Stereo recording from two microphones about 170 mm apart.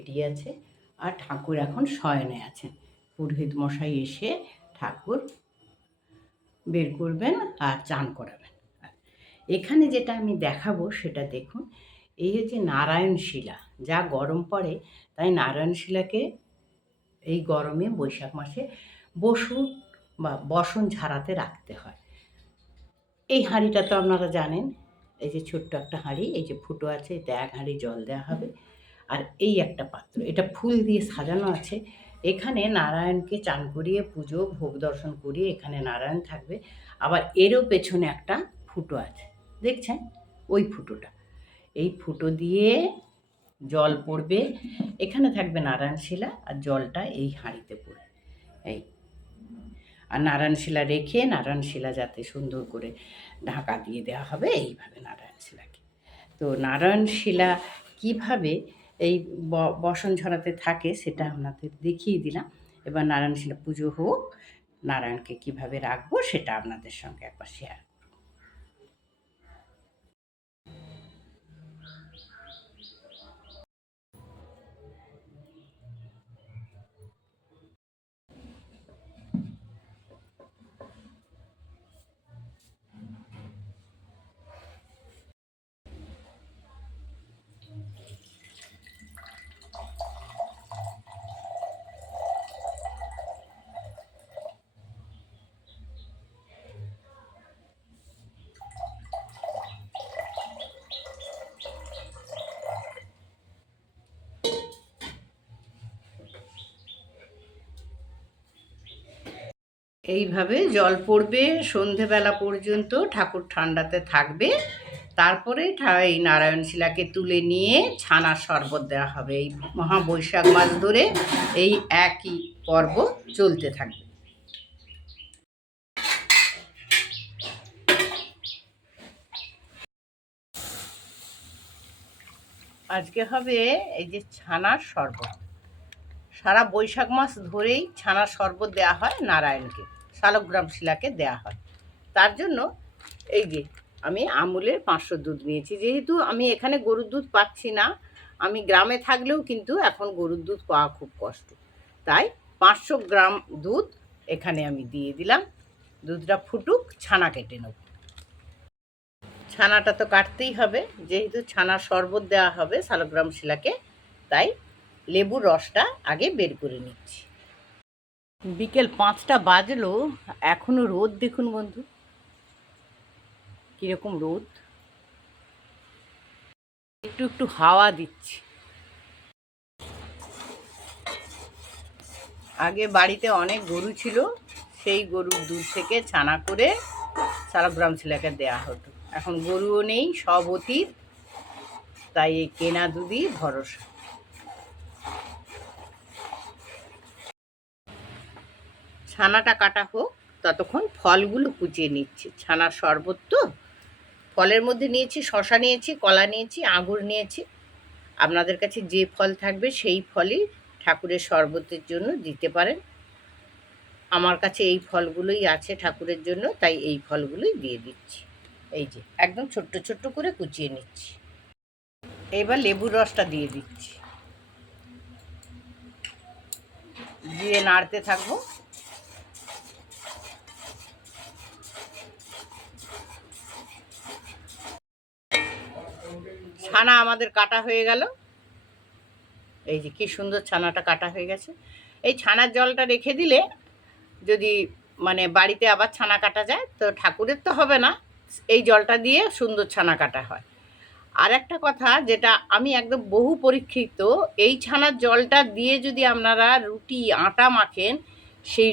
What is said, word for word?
বেরিয়ে আছে আর ঠাকুর এখন শয়নে আছেন। পুরোহিত মশাই এসে ঠাকুর বের করবেন আর চান করাবেন। এখানে যেটা আমি দেখাবো সেটা দেখুন, এই হচ্ছে নারায়ণ শিলা। যা গরম পড়ে তাই নারায়ণ শিলাকে এই গরমে বৈশাখ মাসে বসুন বা বসন ঝাড়াতে রাখতে হয়। এই হাঁড়িটা তো আপনারা জানেন, এই যে ছোট্ট একটা হাঁড়ি, এই যে ফুটো আছে, এতে এক হাঁড়ি জল দেওয়া হবে। আর এই একটা পাত্র, এটা ফুল দিয়ে সাজানো আছে। এখানে নারায়ণকে চান করিয়ে পুজো ভোগ দর্শন করিয়ে এখানে নারায়ণ থাকবে। আবার এরও পেছনে একটা ফুটো আছে, দেখছেন ওই ফুটোটা, এই ফুটো দিয়ে জল পড়বে, এখানে থাকবে নারায়ণ শিলা আর জলটা এই হাঁড়িতে পড়বে। এই আর নারায়ণ শিলা রেখে নারায়ণ শিলা যাতে সুন্দর করে ঢাকা দিয়ে দেওয়া হবে এইভাবে নারায়ণ শিলাকে। তো নারায়ণ শিলা কীভাবে এই বসন ঝরাতে থাকে সেটা আপনাদের দেখিয়ে দিলাম। এবার নারায়ণ শিলা পুজো হোক, নারায়ণকে কিভাবে রাখবো সেটা আপনাদের সঙ্গে একবার শেয়ার করব। এইভাবে জল পড়বে সন্ধেবেলা পর্যন্ত, ঠাকুর ঠান্ডাতে থাকবে। তারপরে এই নারায়ণ শিলাকে তুলে নিয়ে ছানার শরবত দেওয়া হবে। এই মহা বৈশাখ মাস ধরে এই একই পর্ব চলতে থাকবে। আজকে হবে এই যে ছানার শরবত। সারা বৈশাখ মাস ধরেই ছানার শরবত দেওয়া হয় নারায়ণকে, শালগ্রাম শিলাকে দেওয়া হয়। তার জন্য এই যে আমি আমুলের পাঁচশো দুধ নিয়েছি। যেহেতু আমি এখানে গরুর দুধ পাচ্ছি না, আমি গ্রামে থাকলেও কিন্তু এখন গরুর দুধ পাওয়া খুব কষ্ট, তাই পাঁচশো গ্রাম দুধ এখানে আমি দিয়ে দিলাম। দুধটা ফুটুক, ছানা কেটে নেব। ছানাটা তো কাটতেই হবে, যেহেতু ছানার শরবত দেওয়া হবে শালগ্রাম শিলাকে, তাই লেবুর রসটা আগে বের করে নিচ্ছি। বিকেল পাঁচটা বাজলো, এখনও রোদ দেখুন বন্ধু, কীরকম রোদ। একটু একটু হাওয়া দিচ্ছে। আগে বাড়িতে অনেক গরু ছিল, সেই গরুর দুধ থেকে ছানা করে শালগ্রাম শিলাকে দেওয়া হতো। এখন গরুও নেই, সব অতীত, তাই এই কেনা দুধই ভরসা। ছানাটা কাটা হোক, ততক্ষণ ফলগুলো কুচিয়ে নিচ্ছি। ছানার শরবত তো, ফলের মধ্যে নিয়েছি শসা নিয়েছি, কলা নিয়েছি, আঙুর নিয়েছি। আপনাদের কাছে যে ফল থাকবে সেই ফলই ঠাকুরের শরবতের জন্য দিতে পারেন। আমার কাছে এই ফলগুলোই আছে ঠাকুরের জন্য, তাই এই ফলগুলোই দিয়ে দিচ্ছি। এই যে একদম ছোট্ট ছোট্ট করে কুচিয়ে নিচ্ছি। এবার লেবুর রসটা দিয়ে দিচ্ছি, দিয়ে নাড়তে থাকবো। ছানা আমাদের কাটা হয়ে গেল। এই যে কি সুন্দর ছানাটা কাটা হয়ে গেছে। এই ছানার জলটা রেখে দিলে যদি মানে বাড়িতে আবার ছানা কাটা যায়, তো ঠাকুরের তো হবে না, এই জলটা দিয়ে সুন্দর ছানা কাটা হয়। আর একটা কথা যেটা আমি একদম বহু পরীক্ষিত, এই ছানার জলটা দিয়ে যদি আপনারা রুটি আটা মাখেন, সেই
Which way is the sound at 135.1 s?
5° left (ahead or behind).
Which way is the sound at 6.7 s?
Centre (ahead or behind).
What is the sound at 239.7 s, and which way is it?
A woman's voice, 10° right (ahead or behind).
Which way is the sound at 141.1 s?
5° right (ahead or behind).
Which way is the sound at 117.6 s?
5° right (ahead or behind).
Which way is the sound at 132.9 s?
5° right (ahead or behind).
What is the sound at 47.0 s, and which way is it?
Speech, centre (ahead or behind).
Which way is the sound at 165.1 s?
5° right (ahead or behind).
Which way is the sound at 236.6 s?
5° right (ahead or behind).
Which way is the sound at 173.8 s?
10° right (ahead or behind).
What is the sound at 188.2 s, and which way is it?
Speech, 5° right (ahead or behind).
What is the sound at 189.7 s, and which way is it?
Speech, centre (ahead or behind).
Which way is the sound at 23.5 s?
5° right (ahead or behind).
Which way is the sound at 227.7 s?
Centre (ahead or behind).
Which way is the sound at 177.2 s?
10° right (ahead or behind).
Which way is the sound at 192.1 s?
Centre (ahead or behind).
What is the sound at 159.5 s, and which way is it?
A woman's voice, 5° right (ahead or behind).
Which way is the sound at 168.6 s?
10° right (ahead or behind).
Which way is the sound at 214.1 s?
5° right (ahead or behind).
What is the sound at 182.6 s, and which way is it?
Speech, centre (ahead or behind).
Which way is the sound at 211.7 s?
5° right (ahead or behind).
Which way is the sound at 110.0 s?
5° right (ahead or behind).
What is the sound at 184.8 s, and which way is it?
Speech, 5° right (ahead or behind).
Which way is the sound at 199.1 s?
5° right (ahead or behind).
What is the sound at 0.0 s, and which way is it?
Speech, 5° right (ahead or behind).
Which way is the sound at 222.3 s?
5° left (ahead or behind).